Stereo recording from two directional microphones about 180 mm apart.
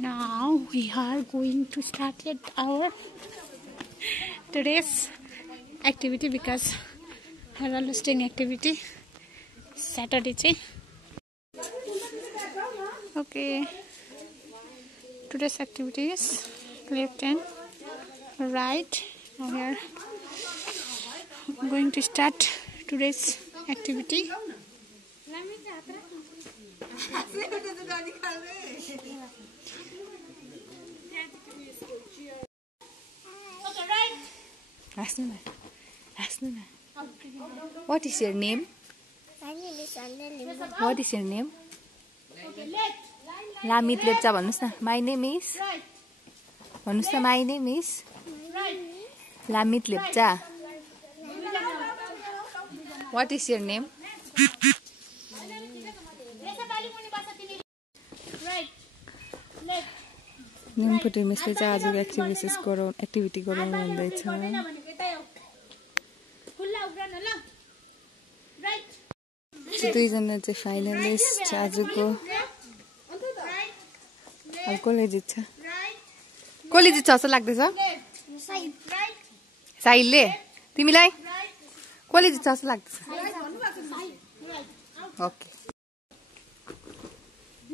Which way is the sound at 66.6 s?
50° left (ahead or behind).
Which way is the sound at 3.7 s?
10° left (ahead or behind).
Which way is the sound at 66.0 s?
70° left (ahead or behind).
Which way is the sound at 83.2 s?
55° left (ahead or behind).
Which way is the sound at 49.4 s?
10° left (ahead or behind).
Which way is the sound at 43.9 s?
10° left (ahead or behind).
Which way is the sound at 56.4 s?
10° left (ahead or behind).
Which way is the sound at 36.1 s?
5° left (ahead or behind).